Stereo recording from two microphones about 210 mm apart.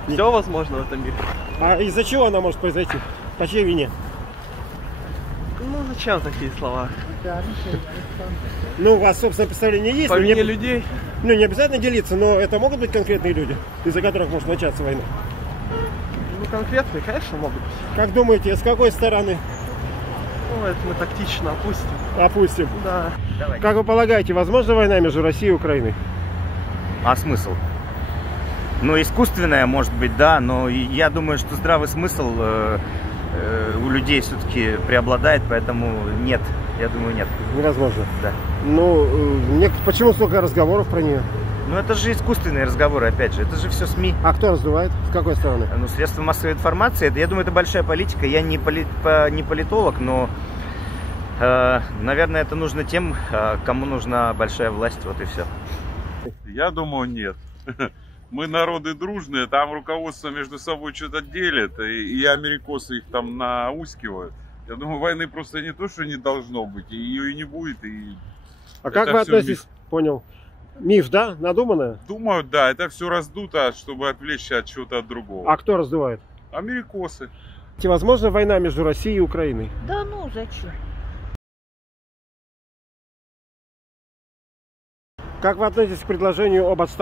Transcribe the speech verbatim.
Все возможно в этом мире. А из-за чего она может произойти? По чьей вине? Ну зачем такие слова? Ну, у вас собственное представление есть? По вине не... людей? Ну, не обязательно делиться, но это могут быть конкретные люди, из-за которых может начаться война? Ну, конкретные, конечно, могут быть. Как думаете, с какой стороны? Ну, это мы тактично опустим. Опустим? Да. Давайте. Как вы полагаете, возможна война между Россией и Украиной? А смысл? Ну, искусственная, может быть, да, но я думаю, что здравый смысл э, э, у людей все-таки преобладает, поэтому нет, я думаю, нет. Невозможно? Да. Ну, мне, почему столько разговоров про нее? Ну, это же искусственные разговоры, опять же, это же все СМИ. А кто раздувает? С какой стороны? Ну, средства массовой информации, это, я думаю, это большая политика. Я не, поли, по, не политолог, но, э, наверное, это нужно тем, э, кому нужна большая власть, вот и все. Я думаю, нет. Мы народы дружные, там руководство между собой что-то делит, и, и америкосы их там наускивают. Я думаю, войны просто не то, что не должно быть, и ее и не будет. И а как вы относитесь? Миф. Понял. Миф, да? Надуманное? Думаю, да. Это все раздуто, чтобы отвлечься от чего-то от другого. А кто раздувает? Америкосы. Возможно война между Россией и Украиной? Да ну, зачем? Как вы относитесь к предложению об отставке?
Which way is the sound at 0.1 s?
5° left (ahead or behind).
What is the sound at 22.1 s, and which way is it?
Speech, 40° right (ahead or behind).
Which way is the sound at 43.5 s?
5° left (ahead or behind).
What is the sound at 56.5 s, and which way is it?
Speech, 20° left (ahead or behind).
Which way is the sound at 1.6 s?
35° right (ahead or behind).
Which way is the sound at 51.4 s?
5° left (ahead or behind).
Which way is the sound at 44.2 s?
20° right (ahead or behind).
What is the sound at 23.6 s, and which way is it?
Speech, 5° right (ahead or behind).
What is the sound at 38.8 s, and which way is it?
Speech, 15° right (ahead or behind).